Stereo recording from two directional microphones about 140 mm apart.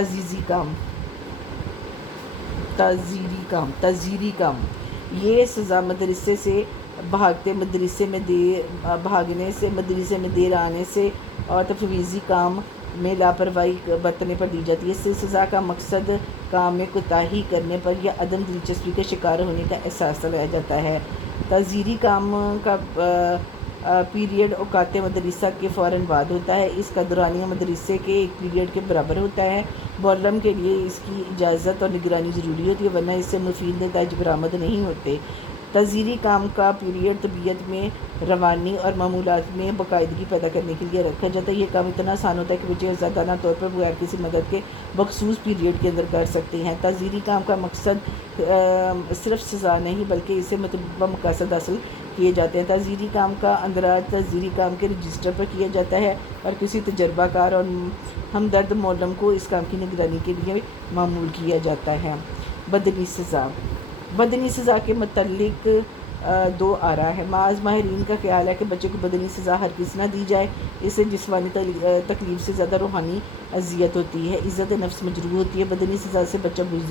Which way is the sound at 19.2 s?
45° left (ahead or behind).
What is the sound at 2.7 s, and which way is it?
Speech, 40° left (ahead or behind).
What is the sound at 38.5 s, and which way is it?
A woman's voice, 45° left (ahead or behind).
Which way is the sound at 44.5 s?
45° left (ahead or behind).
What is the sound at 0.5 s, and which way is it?
Speech, 45° left (ahead or behind).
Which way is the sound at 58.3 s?
40° left (ahead or behind).